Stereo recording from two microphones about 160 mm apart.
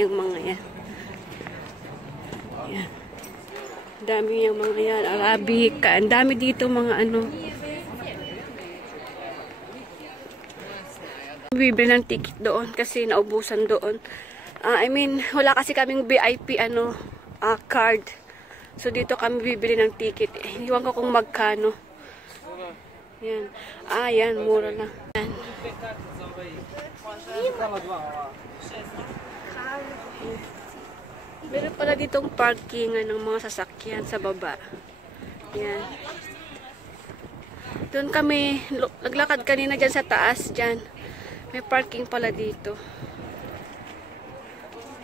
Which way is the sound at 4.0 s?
35° left (ahead or behind).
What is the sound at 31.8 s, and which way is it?
Speech, 25° left (ahead or behind).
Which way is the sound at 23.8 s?
5° left (ahead or behind).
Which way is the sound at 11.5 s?
5° left (ahead or behind).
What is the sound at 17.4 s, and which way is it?
Speech, 15° left (ahead or behind).